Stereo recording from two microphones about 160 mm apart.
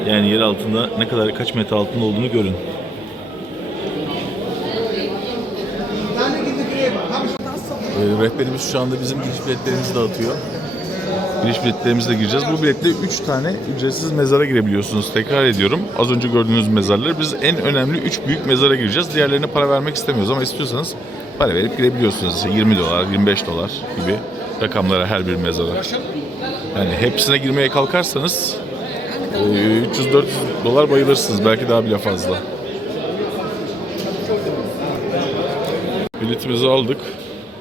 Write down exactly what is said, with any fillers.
Yani yer altında ne kadar, kaç metre altında olduğunu görün. Ee, rehberimiz şu anda bizim giriş biletlerimizi dağıtıyor. Giriş biletlerimizle gireceğiz. Bu biletle üç tane ücretsiz mezara girebiliyorsunuz. Tekrar ediyorum. Az önce gördüğünüz mezarları. Biz en önemli üç büyük mezara gireceğiz. Diğerlerine para vermek istemiyoruz ama istiyorsanız para verip girebiliyorsunuz. İşte yirmi dolar, yirmi beş dolar gibi rakamlara her bir mezara. Yani hepsine girmeye kalkarsanız üç yüz dört yüz dolar bayılırsınız. Belki daha bile fazla. Biletimizi aldık.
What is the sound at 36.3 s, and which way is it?
Speech, 10° left (ahead or behind).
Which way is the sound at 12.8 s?
25° left (ahead or behind).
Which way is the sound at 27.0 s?
10° left (ahead or behind).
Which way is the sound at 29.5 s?
25° left (ahead or behind).